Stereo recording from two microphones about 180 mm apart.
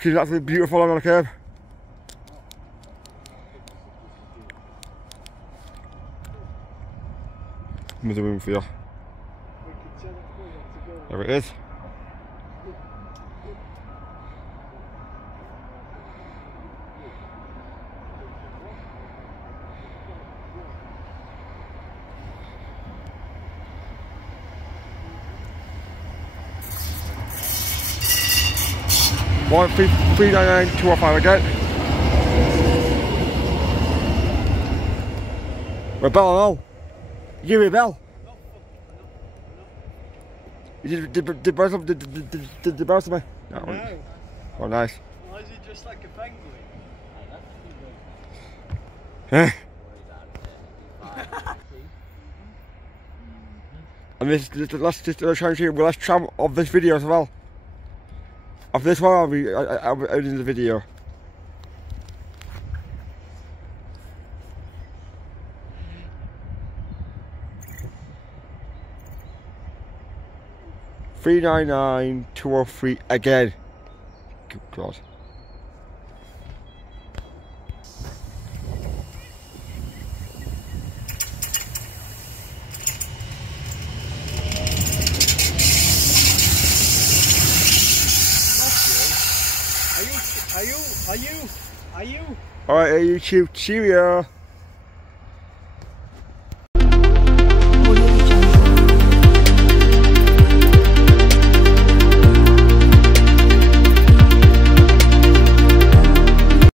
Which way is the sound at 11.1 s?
Centre (ahead or behind).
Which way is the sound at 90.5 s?
50° left (ahead or behind).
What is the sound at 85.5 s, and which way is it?
Mechanisms, 45° left (ahead or behind).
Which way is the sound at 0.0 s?
5° left (ahead or behind).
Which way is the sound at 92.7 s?
Centre (ahead or behind).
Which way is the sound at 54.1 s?
5° right (ahead or behind).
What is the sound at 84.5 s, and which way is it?
Vehicle, 45° left (ahead or behind).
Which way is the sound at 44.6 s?
Centre (ahead or behind).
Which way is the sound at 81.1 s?
45° left (ahead or behind).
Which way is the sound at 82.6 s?
45° left (ahead or behind).